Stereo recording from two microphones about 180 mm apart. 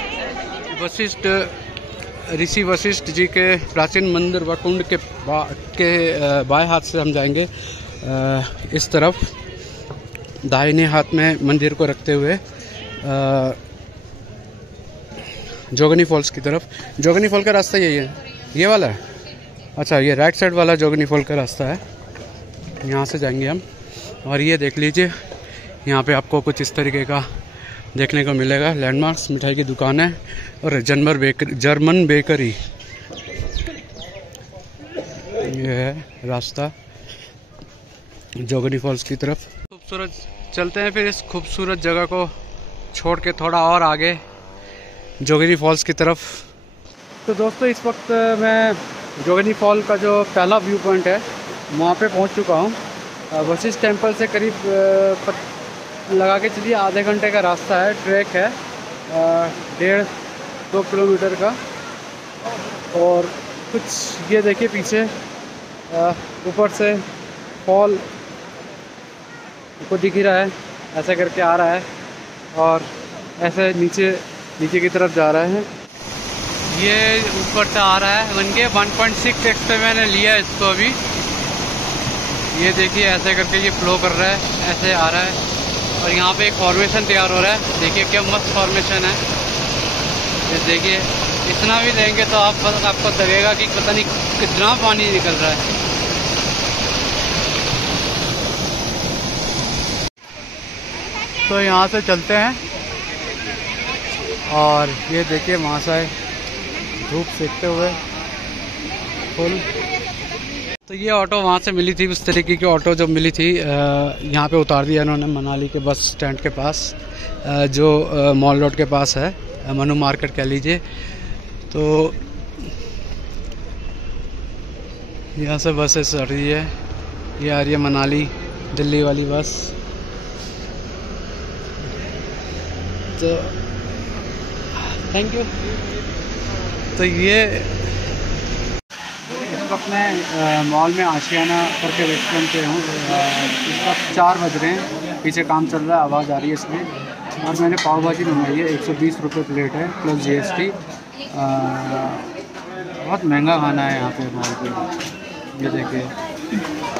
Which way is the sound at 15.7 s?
25° left (ahead or behind).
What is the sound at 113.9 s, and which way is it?
A man's voice, 30° left (ahead or behind).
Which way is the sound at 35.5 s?
20° left (ahead or behind).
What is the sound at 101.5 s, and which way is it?
Speech, 10° left (ahead or behind).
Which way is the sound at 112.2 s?
5° left (ahead or behind).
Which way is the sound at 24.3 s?
10° left (ahead or behind).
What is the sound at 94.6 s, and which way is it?
Speech, 5° right (ahead or behind).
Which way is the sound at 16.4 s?
5° right (ahead or behind).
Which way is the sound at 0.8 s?
10° left (ahead or behind).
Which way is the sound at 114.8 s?
20° left (ahead or behind).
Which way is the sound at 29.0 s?
35° left (ahead or behind).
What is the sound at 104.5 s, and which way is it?
Speech, 10° left (ahead or behind).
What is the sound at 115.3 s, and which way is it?
A man's voice, 40° left (ahead or behind).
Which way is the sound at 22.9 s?
20° left (ahead or behind).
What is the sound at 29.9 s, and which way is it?
Speech, 25° left (ahead or behind).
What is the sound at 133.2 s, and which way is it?
A man's voice, 40° left (ahead or behind).